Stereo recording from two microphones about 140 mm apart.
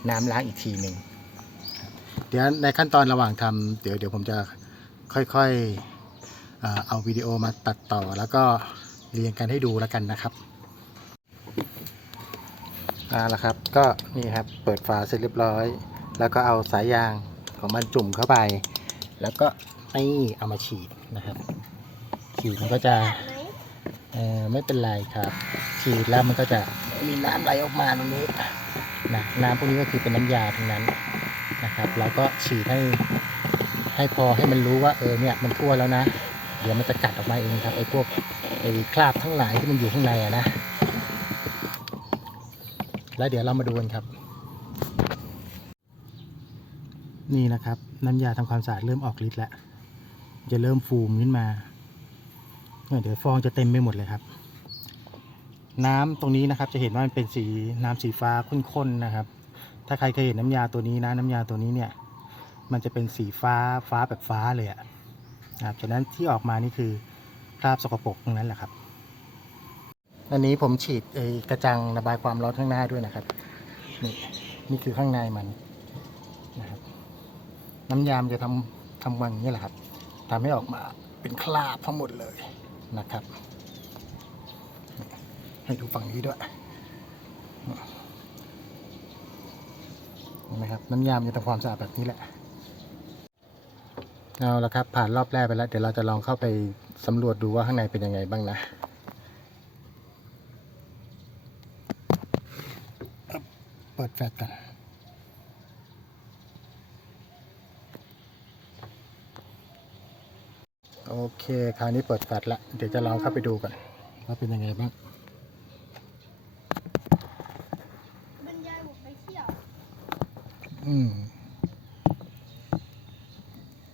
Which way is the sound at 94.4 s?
5° left (ahead or behind).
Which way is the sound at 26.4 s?
Centre (ahead or behind).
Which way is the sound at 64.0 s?
20° left (ahead or behind).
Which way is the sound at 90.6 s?
20° right (ahead or behind).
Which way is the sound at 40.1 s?
Centre (ahead or behind).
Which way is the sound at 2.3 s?
5° right (ahead or behind).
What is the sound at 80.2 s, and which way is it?
Speech, 10° right (ahead or behind).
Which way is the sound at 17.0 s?
5° right (ahead or behind).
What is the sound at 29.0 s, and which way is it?
Speech, 10° right (ahead or behind).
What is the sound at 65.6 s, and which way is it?
Speech, 20° left (ahead or behind).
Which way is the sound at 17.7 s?
10° right (ahead or behind).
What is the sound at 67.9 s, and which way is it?
Speech, 20° left (ahead or behind).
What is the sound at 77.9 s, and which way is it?
Speech, 20° right (ahead or behind).